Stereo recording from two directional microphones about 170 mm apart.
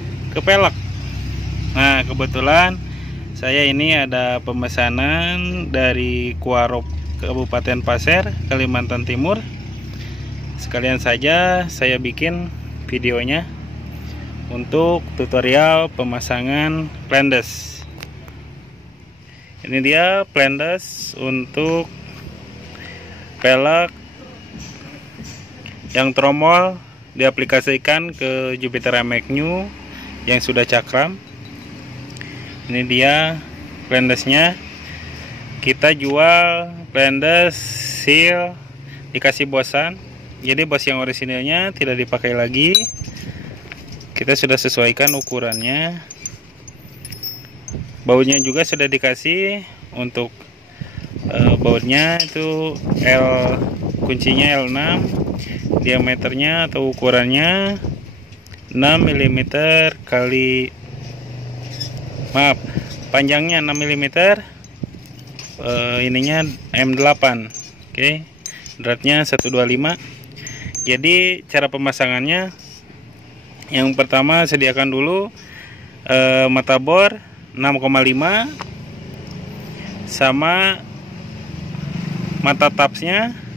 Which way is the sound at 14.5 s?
Centre (ahead or behind).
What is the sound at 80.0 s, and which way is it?
Speech, 15° right (ahead or behind).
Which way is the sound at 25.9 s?
10° right (ahead or behind).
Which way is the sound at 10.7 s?
5° right (ahead or behind).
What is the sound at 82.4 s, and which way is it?
Speech, 10° right (ahead or behind).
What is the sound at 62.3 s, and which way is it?
Speech, 10° right (ahead or behind).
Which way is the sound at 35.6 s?
10° right (ahead or behind).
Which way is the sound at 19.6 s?
10° right (ahead or behind).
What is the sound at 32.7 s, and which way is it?
Speech, 10° right (ahead or behind).